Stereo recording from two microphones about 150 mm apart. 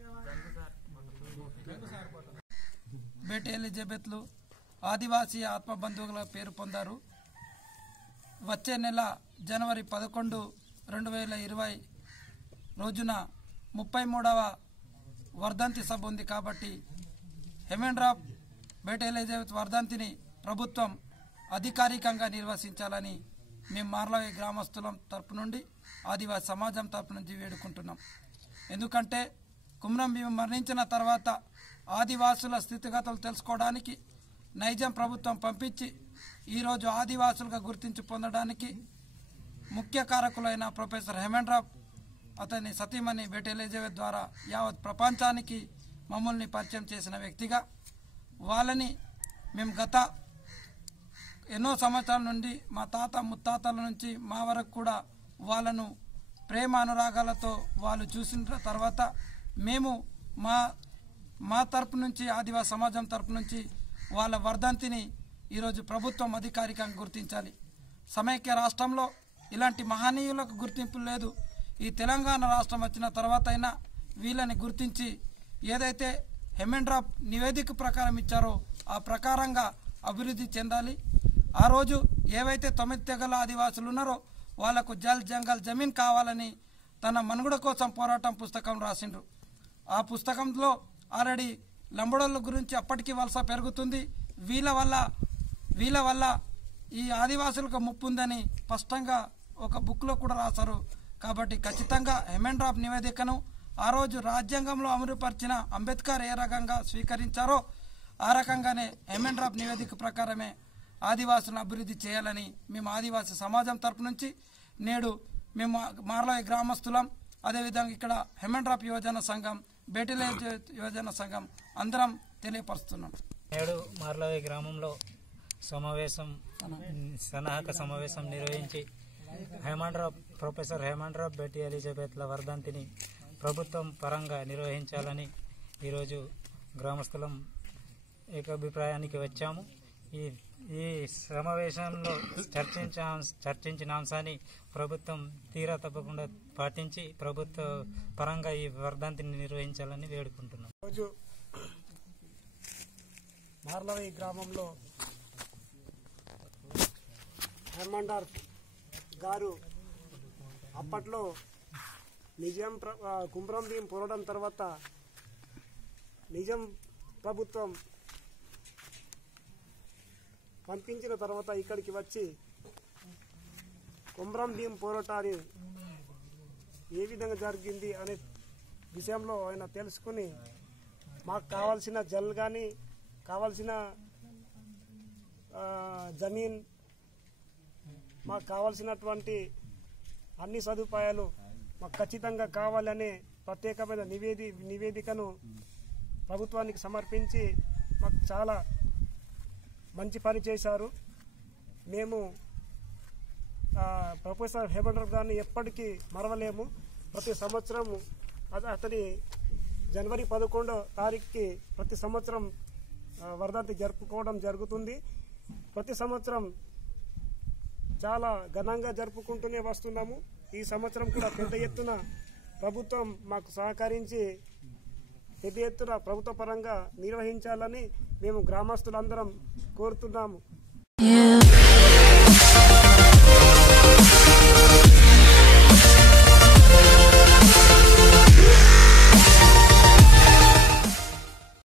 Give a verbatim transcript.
బేటీ ఎలిజబెత్లు ఆదివాసీ ఆత్మబంధువుల పేరు పొందారు. వచ్చే నెల జనవరి పదకొండు రెండు వేల ఇరవై రోజున ముప్పై మూడవ వర్ధంతి సభ ఉంది. కాబట్టి హెమెండ్రాప్ బేటీ ఎలిజబెత్ వర్ధంతిని ప్రభుత్వం అధికారికంగా నిర్వహించాలని మేము మార్లవే గ్రామస్తులం తరపు నుండి ఆదివాసీ సమాజం తరపు నుంచి వేడుకుంటున్నాం. ఎందుకంటే కుమ్రం భీమ మరణించిన తర్వాత ఆదివాసుల స్థితిగతులు తెలుసుకోవడానికి నైజాం ప్రభుత్వం పంపించి ఈరోజు ఆదివాసులుగా గుర్తించి పొందడానికి ముఖ్య కారకులైన ప్రొఫెసర్ హెమెండ్రాప్ అతని సతీమణి బేటీ ఎలిజబెత్ ద్వారా యావత్ ప్రపంచానికి మమ్మల్ని పరిచయం చేసిన వ్యక్తిగా వాళ్ళని మేము గత ఎన్నో సంవత్సరాల నుండి మా తాత ముత్తాతల నుంచి మా వరకు కూడా వాళ్ళను ప్రేమ అనురాగాలతో వాళ్ళు చూసిన తర్వాత మేము మా మా తరపు నుంచి ఆదివాసీ సమాజం తరపు నుంచి వాళ్ళ వర్ధంతిని ఈరోజు ప్రభుత్వం అధికారికంగా గుర్తించాలి. సమైక్య రాష్ట్రంలో ఇలాంటి మహనీయులకు గుర్తింపు లేదు. ఈ తెలంగాణ రాష్ట్రం వచ్చిన తర్వాత అయినా వీళ్ళని గుర్తించి ఏదైతే హెమెండ్రాప్ నివేదిక ప్రకారం ఇచ్చారో ఆ ప్రకారంగా అభివృద్ధి చెందాలి. ఆ రోజు ఏవైతే తొమ్మిది తెగల ఆదివాసులు ఉన్నారో వాళ్లకు జల్ జంగల్ జమీన్ కావాలని తన మనుగడ కోసం పోరాటం పుస్తకం రాసిండ్రు. ఆ పుస్తకంలో ఆల్రెడీ లంబడోళ్ళ గురించి అప్పటికీ వలస పెరుగుతుంది, వీళ్ళ వల్ల వీళ్ళ వల్ల ఈ ఆదివాసులకు ముప్పు ఉందని స్పష్టంగా ఒక బుక్లో కూడా రాశారు. కాబట్టి ఖచ్చితంగా హెమెండ్రాప్ నివేదికను ఆ రోజు రాజ్యాంగంలో అమలుపరిచిన అంబేద్కర్ ఏ రకంగా స్వీకరించారో ఆ రకంగానే హెమెండ్రాప్ నివేదిక ప్రకారమే ఆదివాసులను అభివృద్ధి చేయాలని మేము ఆదివాసీ సమాజం తరపు నుంచి నేడు మేము మార్లవే గ్రామస్తులం, అదేవిధంగా ఇక్కడ హెమెండ్రాప్ యువజన సంఘం, బేటీ ఎలిజబెత్ యువజన సంఘం అందరం తెలియపరుస్తున్నాం. నేడు మార్లవే గ్రామంలో సమావేశం సన్నాహక సమావేశం నిర్వహించి హెమెండ్రాప్ ప్రొఫెసర్ హెమెండ్రాప్ బేటీ ఎలిజబెత్ల వర్ధంతిని ప్రభుత్వం పరంగా నిర్వహించాలని ఈరోజు గ్రామస్తులం ఏకాభిప్రాయానికి వచ్చాము. ఈ ఈ సమావేశంలో చర్చించ చర్చించిన అంశాన్ని ప్రభుత్వం తీరా తప్పకుండా పాటించి ప్రభుత్వ పరంగా ఈ వర్ధంతిని నిర్వహించాలని వేడుకుంటున్నాం. రోజు మార్లవే గ్రామంలో హెమెండ్రాప్ గారు అప్పట్లో నిజాం కుమ్రం భీం పోరాటం తర్వాత నిజాం ప్రభుత్వం పంపించిన తర్వాత ఇక్కడికి వచ్చి కుమ్రం భీం పోరాటాన్ని ఏ విధంగా జరిగింది అనే విషయంలో ఆయన తెలుసుకుని మాకు కావాల్సిన జల్ కానీ కావాల్సిన జమీన్ మాకు కావాల్సినటువంటి అన్ని సదుపాయాలు మాకు ఖచ్చితంగా కావాలనే ప్రత్యేకమైన నివేది నివేదికను ప్రభుత్వానికి సమర్పించి మాకు చాలా మంచి పని చేశారు. మేము ప్రొఫెసర్ హెమెండ్రాప్ గారిని ఎప్పటికీ మరవలేము. ప్రతి సంవత్సరం అతని జనవరి పదకొండో తారీఖుకి ప్రతి సంవత్సరం వర్ధంతి జరుపుకోవడం జరుగుతుంది. ప్రతి సంవత్సరం చాలా ఘనంగా జరుపుకుంటూనే వస్తున్నాము. ఈ సంవత్సరం కూడా పెద్ద ఎత్తున ప్రభుత్వం మాకు సహకరించి పెద్ద ఎత్తున ప్రభుత్వ పరంగా నిర్వహించాలని మేము గ్రామస్తులందరం కోరుతున్నాము.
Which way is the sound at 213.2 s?
35° right (ahead or behind).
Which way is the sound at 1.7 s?
25° right (ahead or behind).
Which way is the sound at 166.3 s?
20° right (ahead or behind).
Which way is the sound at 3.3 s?
Centre (ahead or behind).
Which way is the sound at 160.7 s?
Centre (ahead or behind).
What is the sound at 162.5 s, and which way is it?
Speech, 15° right (ahead or behind).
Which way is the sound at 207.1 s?
20° right (ahead or behind).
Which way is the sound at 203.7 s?
20° right (ahead or behind).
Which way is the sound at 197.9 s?
10° right (ahead or behind).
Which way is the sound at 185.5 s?
30° right (ahead or behind).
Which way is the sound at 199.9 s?
15° right (ahead or behind).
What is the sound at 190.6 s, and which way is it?
Speech, 15° right (ahead or behind).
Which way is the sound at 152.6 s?
70° left (ahead or behind).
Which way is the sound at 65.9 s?
Centre (ahead or behind).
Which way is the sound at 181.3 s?
5° left (ahead or behind).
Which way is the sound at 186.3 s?
45° right (ahead or behind).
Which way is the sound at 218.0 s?
15° right (ahead or behind).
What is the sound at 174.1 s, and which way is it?
Speech, 5° right (ahead or behind).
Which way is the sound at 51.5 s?
Centre (ahead or behind).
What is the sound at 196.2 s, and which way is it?
Speech, 10° right (ahead or behind).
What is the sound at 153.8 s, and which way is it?
Speech, 10° right (ahead or behind).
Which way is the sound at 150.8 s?
10° right (ahead or behind).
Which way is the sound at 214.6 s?
20° right (ahead or behind).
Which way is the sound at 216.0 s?
20° right (ahead or behind).